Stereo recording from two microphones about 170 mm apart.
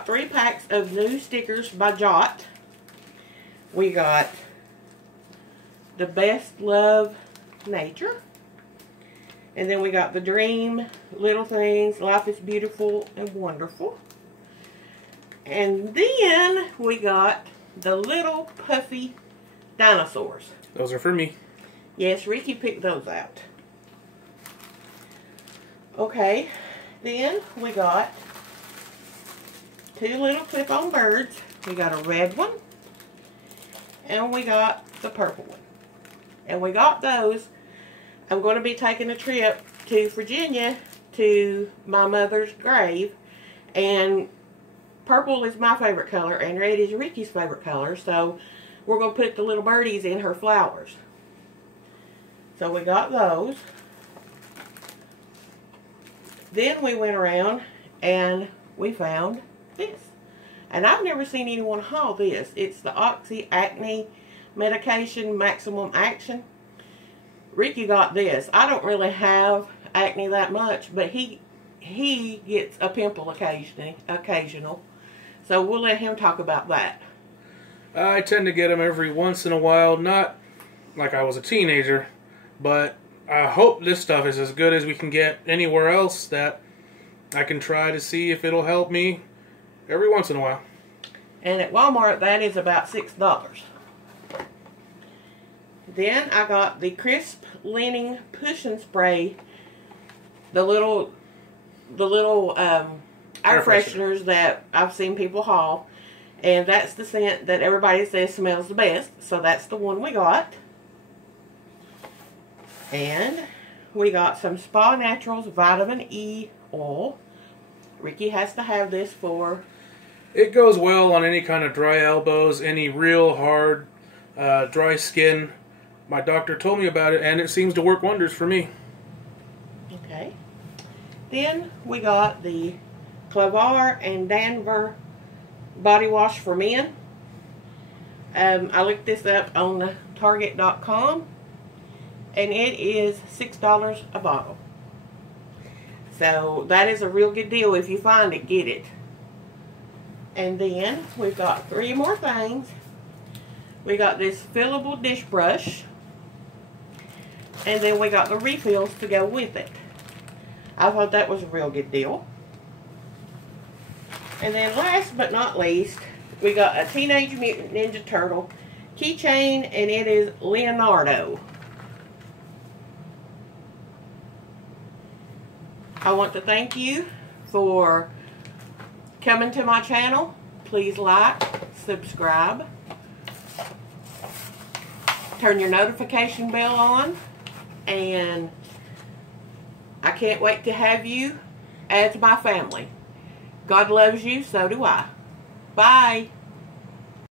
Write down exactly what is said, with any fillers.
Three packs of new stickers by Jot. We got the Best Love Nature. And then we got the Dream, Little Things, Life is Beautiful and Wonderful. And then we got the Little Puffy Dinosaurs. Those are for me. Yes, Ricky picked those out. Okay, then we got two little clip-on birds. We got a red one, and we got the purple one. And we got those. I'm going to be taking a trip to Virginia to my mother's grave, and purple is my favorite color, and red is Ricky's favorite color, so we're going to put the little birdies in her flowers. So we got those. Then we went around and we found this. And I've never seen anyone haul this. It's the Oxy Acne Medication Maximum Action. Ricky got this. I don't really have acne that much, but he he gets a pimple occasionally, occasional. So we'll let him talk about that. I tend to get them every once in a while. Not like I was a teenager, but I hope this stuff is as good as we can get anywhere else, that I can try to see if it'll help me every once in a while. And at Walmart, that is about six dollars. Then I got the Crisp Linen Push and Spray, the little, the little um, air fresheners that I've seen people haul. And that's the scent that everybody says smells the best. So that's the one we got. And we got some Spa Naturals Vitamin E oil. Ricky has to have this for... It goes well on any kind of dry elbows, any real hard uh, dry skin. My doctor told me about it, and it seems to work wonders for me. Okay. Then we got the Clavar and Danver body wash for men. Um, I looked this up on the Target dot com. And it is six dollars a bottle. So that is a real good deal. If you find it, get it. And then we've got three more things. We got this fillable dish brush. And then we got the refills to go with it. I thought that was a real good deal. And then last but not least, we got a Teenage Mutant Ninja Turtle keychain, and it is Leonardo. I want to thank you for coming to my channel. Please like, subscribe, turn your notification bell on, and I can't wait to have you as my family. God loves you, so do I. Bye.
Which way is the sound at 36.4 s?
45° right (ahead or behind).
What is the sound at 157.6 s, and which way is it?
Speech, 45° right (ahead or behind).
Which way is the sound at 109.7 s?
45° right (ahead or behind).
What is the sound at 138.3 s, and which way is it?
Speech, 45° right (ahead or behind).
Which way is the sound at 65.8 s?
45° right (ahead or behind).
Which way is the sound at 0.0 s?
50° right (ahead or behind).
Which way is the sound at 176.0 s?
45° right (ahead or behind).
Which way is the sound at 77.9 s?
60° left (ahead or behind).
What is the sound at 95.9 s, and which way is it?
Speech, 50° right (ahead or behind).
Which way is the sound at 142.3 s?
45° right (ahead or behind).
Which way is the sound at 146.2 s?
50° right (ahead or behind).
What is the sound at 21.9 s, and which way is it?
Speech, 45° right (ahead or behind).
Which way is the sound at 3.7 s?
45° right (ahead or behind).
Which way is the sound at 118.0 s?
45° right (ahead or behind).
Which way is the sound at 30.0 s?
45° right (ahead or behind).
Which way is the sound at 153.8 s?
50° right (ahead or behind).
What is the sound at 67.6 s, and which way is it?
Speech, 45° right (ahead or behind).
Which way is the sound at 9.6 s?
50° right (ahead or behind).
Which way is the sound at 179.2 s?
50° right (ahead or behind).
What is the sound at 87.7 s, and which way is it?
Speech, 60° left (ahead or behind).